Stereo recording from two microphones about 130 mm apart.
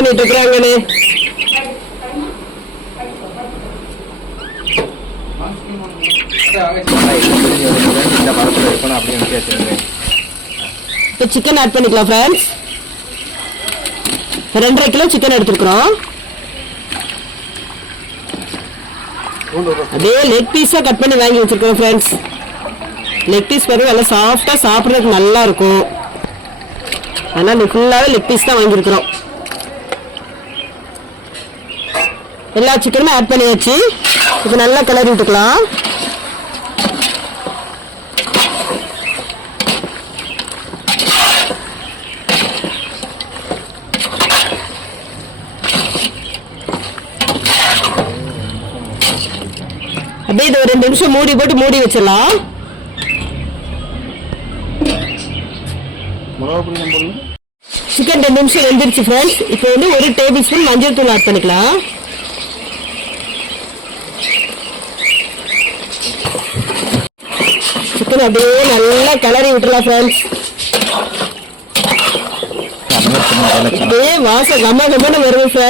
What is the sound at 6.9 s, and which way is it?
Speech, 15° left (ahead or behind).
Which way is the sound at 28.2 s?
40° right (ahead or behind).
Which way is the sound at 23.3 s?
50° right (ahead or behind).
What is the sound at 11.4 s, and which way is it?
Speech, 40° right (ahead or behind).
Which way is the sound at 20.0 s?
50° right (ahead or behind).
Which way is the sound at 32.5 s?
40° right (ahead or behind).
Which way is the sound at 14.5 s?
40° right (ahead or behind).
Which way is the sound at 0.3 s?
60° left (ahead or behind).